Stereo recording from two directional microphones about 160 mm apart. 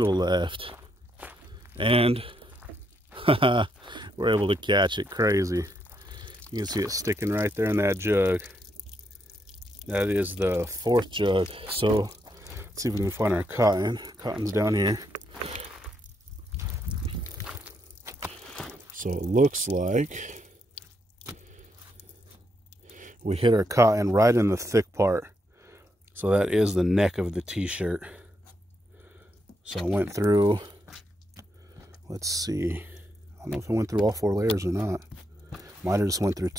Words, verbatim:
left, and we're able to catch it. Crazy. You can see it sticking right there in that jug. That is the fourth jug. So let's see if we can find our cotton. Cotton's down here. So it looks like we hit our cotton right in the thick part. So that is the neck of the t-shirt. So I went through, let's see, I don't know if I went through all four layers or not. Might have just went through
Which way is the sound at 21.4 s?
50° right (ahead or behind).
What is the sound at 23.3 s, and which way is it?
Speech, 30° right (ahead or behind).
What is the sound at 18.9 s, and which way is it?
Speech, 60° right (ahead or behind).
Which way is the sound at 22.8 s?
50° right (ahead or behind).